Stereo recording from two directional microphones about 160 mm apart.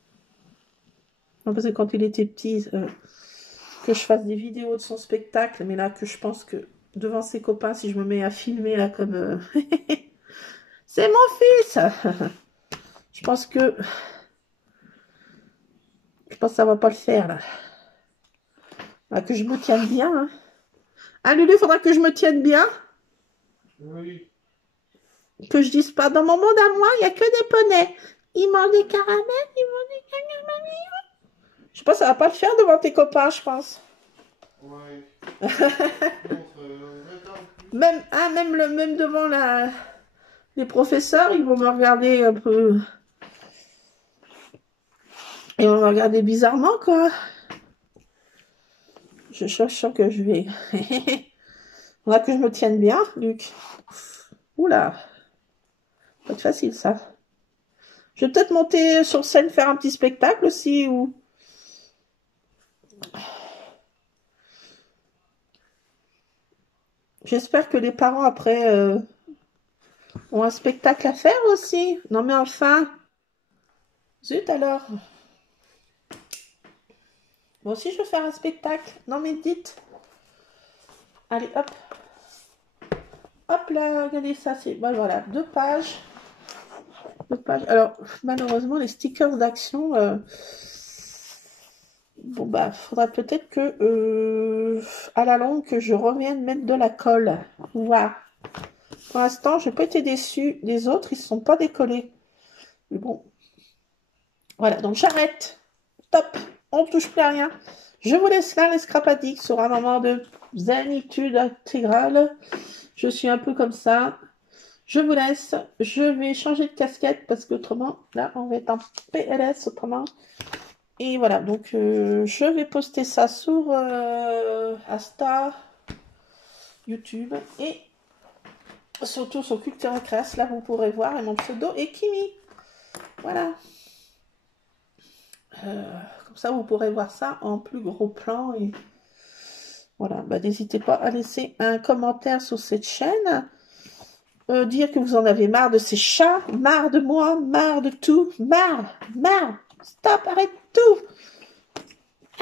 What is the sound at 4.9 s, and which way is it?
Speech, 20° right (ahead or behind).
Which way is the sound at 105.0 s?
50° left (ahead or behind).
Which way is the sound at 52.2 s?
20° right (ahead or behind).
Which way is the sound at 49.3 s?
65° left (ahead or behind).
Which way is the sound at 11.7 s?
20° right (ahead or behind).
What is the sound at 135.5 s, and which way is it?
Speech, 20° right (ahead or behind).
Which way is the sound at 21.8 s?
25° right (ahead or behind).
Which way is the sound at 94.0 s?
40° left (ahead or behind).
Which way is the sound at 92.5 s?
45° left (ahead or behind).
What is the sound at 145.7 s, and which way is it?
Speech, 50° left (ahead or behind).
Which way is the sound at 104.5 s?
45° left (ahead or behind).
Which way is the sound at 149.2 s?
45° left (ahead or behind).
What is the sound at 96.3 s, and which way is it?
Speech, 50° left (ahead or behind).